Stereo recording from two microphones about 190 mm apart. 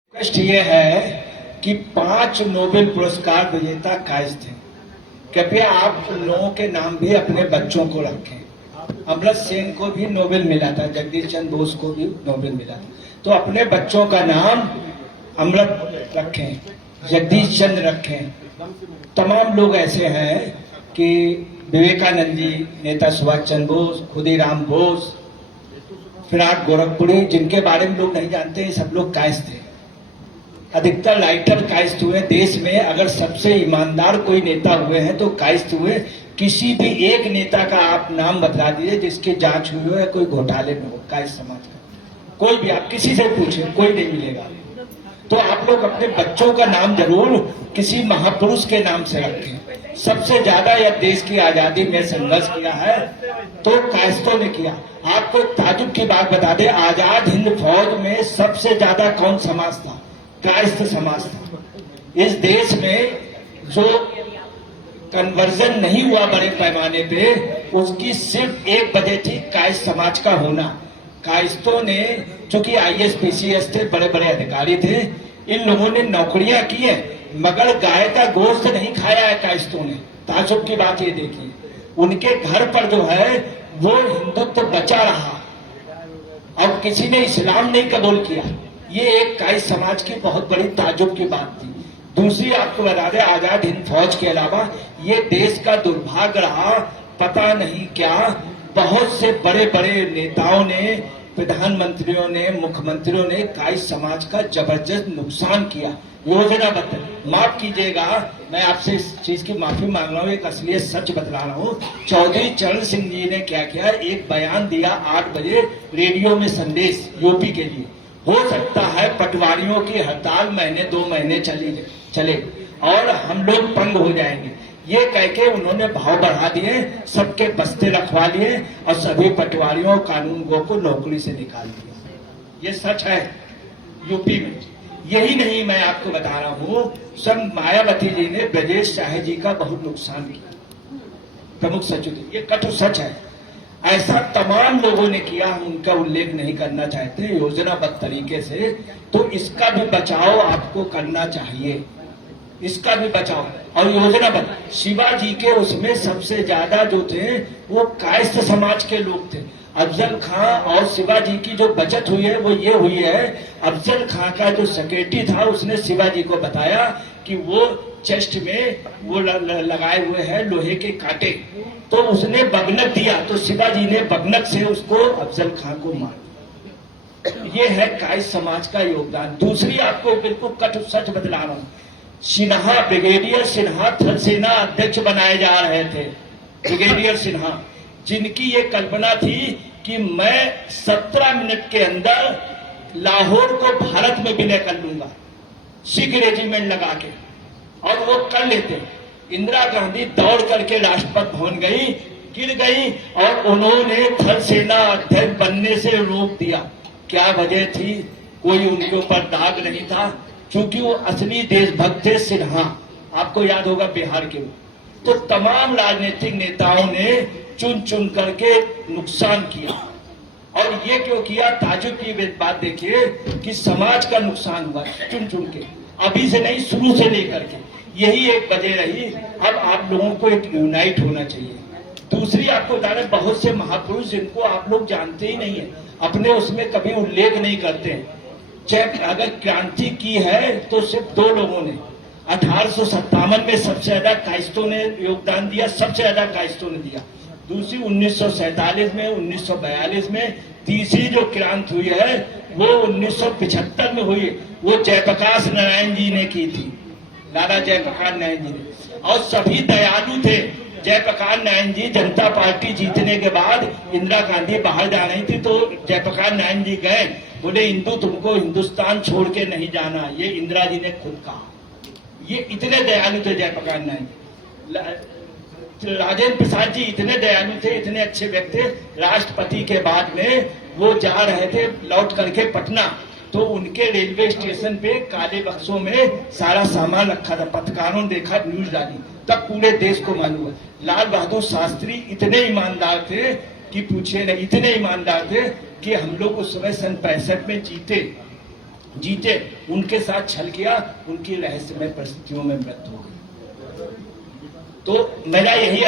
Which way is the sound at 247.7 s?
35° right (ahead or behind).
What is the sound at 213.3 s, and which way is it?
A man's voice, 35° right (ahead or behind).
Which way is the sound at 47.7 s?
35° right (ahead or behind).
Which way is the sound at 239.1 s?
35° right (ahead or behind).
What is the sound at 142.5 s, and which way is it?
A man's voice, 35° right (ahead or behind).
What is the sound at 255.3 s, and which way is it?
A man's voice, 40° right (ahead or behind).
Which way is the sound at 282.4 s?
35° right (ahead or behind).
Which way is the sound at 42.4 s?
35° right (ahead or behind).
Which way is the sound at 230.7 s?
35° right (ahead or behind).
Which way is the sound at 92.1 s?
35° right (ahead or behind).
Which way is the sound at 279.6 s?
35° right (ahead or behind).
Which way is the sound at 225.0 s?
70° right (ahead or behind).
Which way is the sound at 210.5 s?
40° right (ahead or behind).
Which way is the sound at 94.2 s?
35° right (ahead or behind).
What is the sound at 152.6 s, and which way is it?
A man's voice, 35° right (ahead or behind).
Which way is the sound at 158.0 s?
35° right (ahead or behind).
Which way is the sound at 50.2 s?
35° right (ahead or behind).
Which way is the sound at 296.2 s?
40° right (ahead or behind).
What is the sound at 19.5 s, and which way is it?
A man's voice, 35° right (ahead or behind).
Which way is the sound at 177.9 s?
35° right (ahead or behind).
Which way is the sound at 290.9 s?
35° right (ahead or behind).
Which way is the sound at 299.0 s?
35° right (ahead or behind).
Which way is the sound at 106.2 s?
40° right (ahead or behind).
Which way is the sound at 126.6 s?
35° right (ahead or behind).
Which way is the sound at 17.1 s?
35° right (ahead or behind).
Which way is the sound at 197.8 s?
35° right (ahead or behind).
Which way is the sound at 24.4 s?
35° right (ahead or behind).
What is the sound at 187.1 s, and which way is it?
A man's voice, 35° right (ahead or behind).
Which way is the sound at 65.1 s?
35° right (ahead or behind).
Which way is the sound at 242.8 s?
35° right (ahead or behind).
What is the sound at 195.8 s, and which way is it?
A man's voice, 35° right (ahead or behind).